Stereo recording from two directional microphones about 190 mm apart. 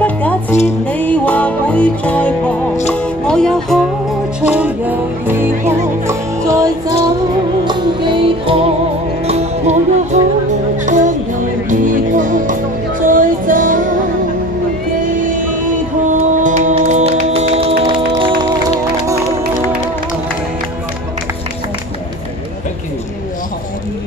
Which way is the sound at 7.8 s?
25° right (ahead or behind).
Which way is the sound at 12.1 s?
45° right (ahead or behind).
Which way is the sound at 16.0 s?
40° right (ahead or behind).